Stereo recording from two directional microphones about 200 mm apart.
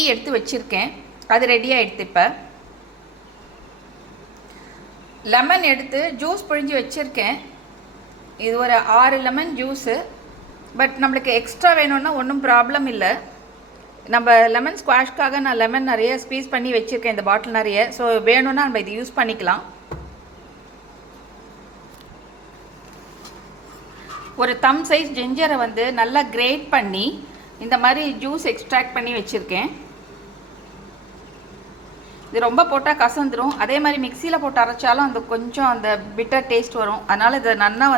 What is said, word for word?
எடுத்து வச்சுருக்கேன், அது ரெடியாக எடுத்து இப்போ லெமன் எடுத்து ஜூஸ் பிழிஞ்சு வச்சுருக்கேன். இது ஒரு ஆறு லெமன் ஜூஸு. பட் நம்மளுக்கு எக்ஸ்ட்ரா வேணும்னா ஒன்றும் ப்ராப்ளம் இல்லை. நம்ம லெமன் ஸ்குவாஷ்க்காக நான் லெமன் நிறைய ஸ்பீஸ் பண்ணி வச்சுருக்கேன் இந்த பாட்டில் நிறைய. ஸோ வேணும்னா நம்ம இது யூஸ் பண்ணிக்கலாம். ஒரு தம் சைஸ் ஜிஞ்சரை வந்து நல்லா கிரேட் பண்ணி இந்த மாதிரி ஜூஸ் எக்ஸ்ட்ராக்ட் பண்ணி வச்சுருக்கேன். இது ரொம்ப போட்டால் கசந்துடும். அதே மாதிரி மிக்சியில் போட்டு அரைச்சாலும் அந்த கொஞ்சம் அந்த பிட்டர் டேஸ்ட் வரும். அதனால் இதை நல்லா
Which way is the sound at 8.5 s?
20° right (ahead or behind).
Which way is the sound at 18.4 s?
10° right (ahead or behind).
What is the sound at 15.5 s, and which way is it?
A woman's voice, 5° right (ahead or behind).